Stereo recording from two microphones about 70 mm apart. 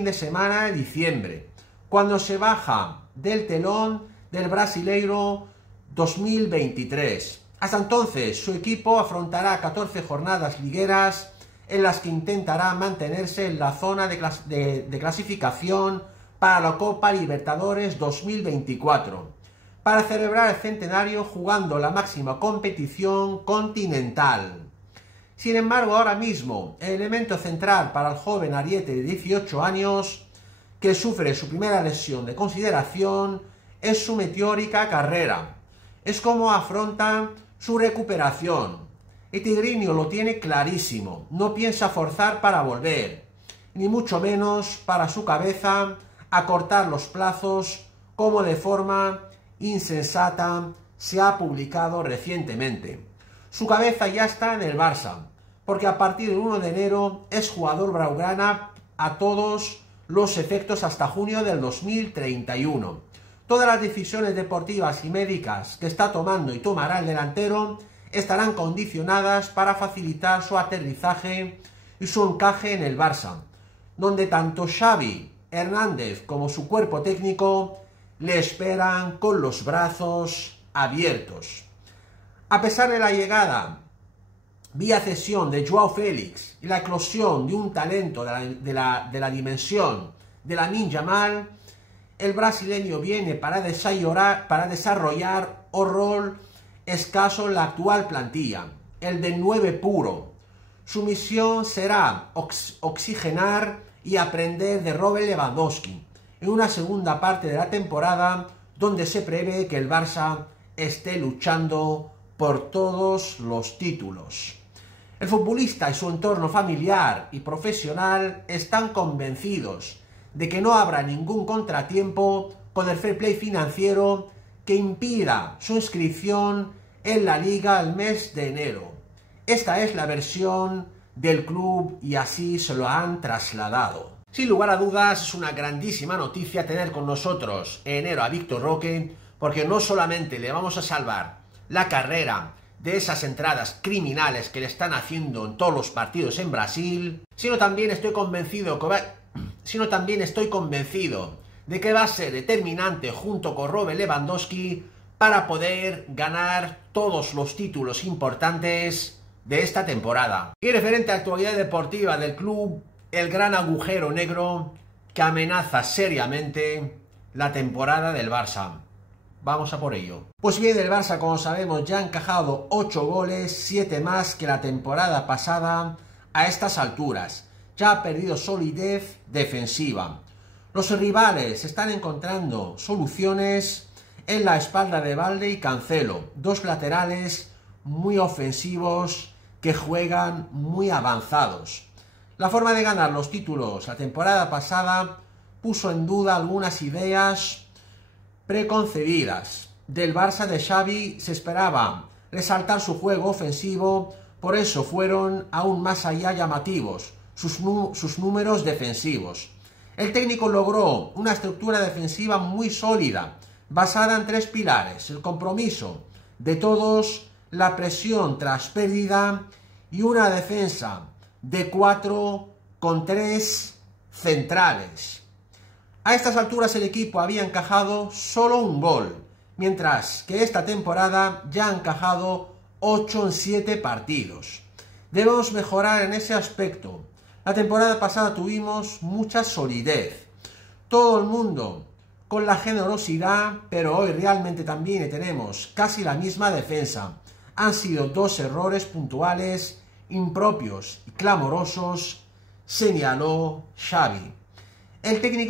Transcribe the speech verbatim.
de semana de diciembre, cuando se baja del telón del Brasileiro dos mil veintitrés. Hasta entonces, su equipo afrontará catorce jornadas ligueras en las que intentará mantenerse en la zona de, clas de, de clasificación para la Copa Libertadores dos mil veinticuatro, para celebrar el centenario jugando la máxima competición continental. Sin embargo, ahora mismo, el elemento central para el joven ariete de dieciocho años, que sufre su primera lesión de consideración, es su meteórica carrera. Es como afronta su recuperación. El tigrinio lo tiene clarísimo, no piensa forzar para volver, ni mucho menos para su cabeza acortar los plazos como de forma insensata se ha publicado recientemente. Su cabeza ya está en el Barça, porque a partir del uno de enero es jugador blaugrana a todos los efectos hasta junio del dos mil treinta y uno. Todas las decisiones deportivas y médicas que está tomando y tomará el delantero estarán condicionadas para facilitar su aterrizaje y su encaje en el Barça, donde tanto Xavi Hernández como su cuerpo técnico le esperan con los brazos abiertos. A pesar de la llegada vía cesión de Joao Félix y la eclosión de un talento de la, de la, de la dimensión de Lamine Yamal, el brasileño viene para desarrollar, para desarrollar un rol escaso en la actual plantilla, el de nueve puro. Su misión será ox oxigenar y aprender de Robert Lewandowski en una segunda parte de la temporada donde se prevé que el Barça esté luchando por todos los títulos. El futbolista y su entorno familiar y profesional están convencidos de que no habrá ningún contratiempo con el fair play financiero que impida su inscripción en la liga al mes de enero. Esta es la versión del club y así se lo han trasladado. Sin lugar a dudas, es una grandísima noticia tener con nosotros en enero a Víctor Roque, porque no solamente le vamos a salvar la carrera de esas entradas criminales que le están haciendo en todos los partidos en Brasil, sino también estoy convencido que va, sino también estoy convencido de que va a ser determinante junto con Robert Lewandowski para poder ganar todos los títulos importantes de esta temporada. Y referente a la actualidad deportiva del club, el gran agujero negro que amenaza seriamente la temporada del Barça. Vamos a por ello. Pues bien, el Barça, como sabemos, ya ha encajado ocho goles, siete más que la temporada pasada a estas alturas. Ya ha perdido solidez defensiva. Los rivales están encontrando soluciones en la espalda de Balde y Cancelo, dos laterales muy ofensivos que juegan muy avanzados. La forma de ganar los títulos la temporada pasada puso en duda algunas ideas preconcebidas. Del Barça de Xavi se esperaba resaltar su juego ofensivo, por eso fueron aún más allá llamativos sus, sus números defensivos. El técnico logró una estructura defensiva muy sólida, basada en tres pilares: el compromiso de todos, la presión tras pérdida y una defensa de cuatro con tres centrales. A estas alturas el equipo había encajado solo un gol, mientras que esta temporada ya ha encajado ocho en siete partidos. Debemos mejorar en ese aspecto. La temporada pasada tuvimos mucha solidez. Todo el mundo con la generosidad, pero hoy realmente también tenemos casi la misma defensa. Han sido dos errores puntuales, impropios y clamorosos, señaló Xavi. El técnico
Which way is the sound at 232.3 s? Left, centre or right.
Left.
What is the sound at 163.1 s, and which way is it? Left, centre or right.
A man's voice, centre.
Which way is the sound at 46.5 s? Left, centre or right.
Left.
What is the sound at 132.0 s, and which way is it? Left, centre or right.
Speech, left.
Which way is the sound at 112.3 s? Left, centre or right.
Left.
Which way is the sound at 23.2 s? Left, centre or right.
Left.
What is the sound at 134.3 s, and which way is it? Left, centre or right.
Speech, centre.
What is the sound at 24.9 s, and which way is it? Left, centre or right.
Speech, left.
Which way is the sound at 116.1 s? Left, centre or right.
Left.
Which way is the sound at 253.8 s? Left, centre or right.
Left.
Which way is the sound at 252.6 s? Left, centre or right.
Left.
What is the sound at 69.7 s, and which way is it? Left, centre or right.
A man's voice, left.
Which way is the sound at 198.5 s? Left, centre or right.
Left.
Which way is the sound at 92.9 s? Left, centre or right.
Left.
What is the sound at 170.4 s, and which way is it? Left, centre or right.
Speech, left.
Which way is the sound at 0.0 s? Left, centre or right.
Left.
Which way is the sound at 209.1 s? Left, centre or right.
Left.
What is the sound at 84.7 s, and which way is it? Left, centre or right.
A man's voice, left.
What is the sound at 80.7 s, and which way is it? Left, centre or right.
A man's voice, left.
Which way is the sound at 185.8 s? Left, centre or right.
Left.